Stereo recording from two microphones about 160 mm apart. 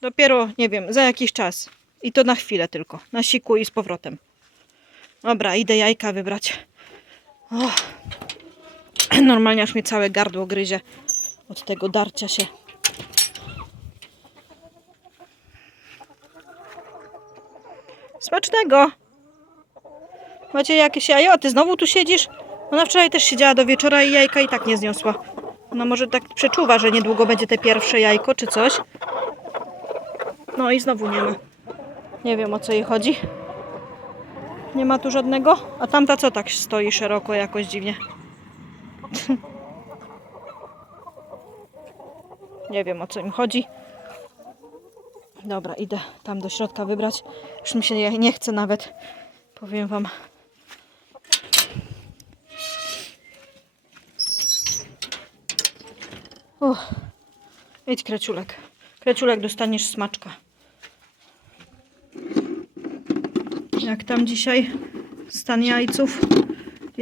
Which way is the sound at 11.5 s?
40° left (ahead or behind).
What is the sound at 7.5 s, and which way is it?
Speech, 20° left (ahead or behind).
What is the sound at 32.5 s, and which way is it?
Speech, centre (ahead or behind).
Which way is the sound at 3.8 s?
5° right (ahead or behind).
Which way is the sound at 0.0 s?
20° left (ahead or behind).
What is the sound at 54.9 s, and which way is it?
Ratchet, 60° left (ahead or behind).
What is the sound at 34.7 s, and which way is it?
Speech, 45° left (ahead or behind).